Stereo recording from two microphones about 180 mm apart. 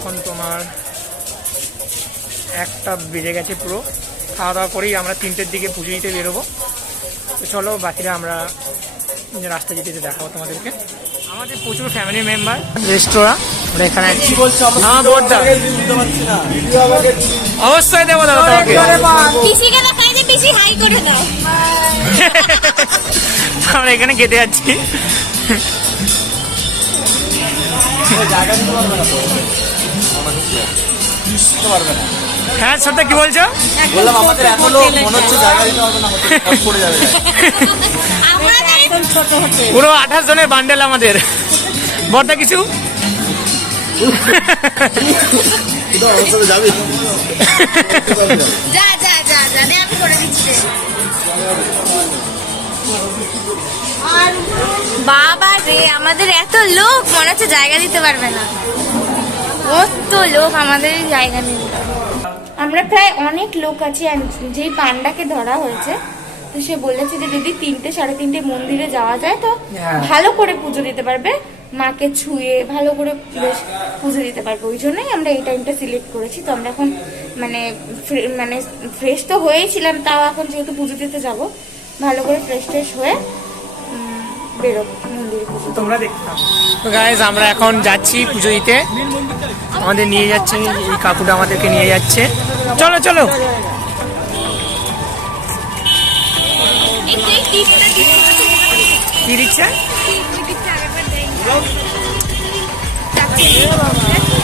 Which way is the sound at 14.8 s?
5° right (ahead or behind).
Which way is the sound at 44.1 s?
5° left (ahead or behind).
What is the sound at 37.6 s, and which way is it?
Speech, 55° left (ahead or behind).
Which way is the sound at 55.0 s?
5° right (ahead or behind).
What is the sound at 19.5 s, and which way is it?
A child's voice, 25° left (ahead or behind).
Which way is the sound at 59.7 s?
5° left (ahead or behind).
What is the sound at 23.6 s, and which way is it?
Speech, 5° left (ahead or behind).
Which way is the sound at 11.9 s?
Centre (ahead or behind).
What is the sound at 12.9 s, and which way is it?
Speech, 20° left (ahead or behind).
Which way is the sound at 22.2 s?
10° left (ahead or behind).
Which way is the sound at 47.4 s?
Centre (ahead or behind).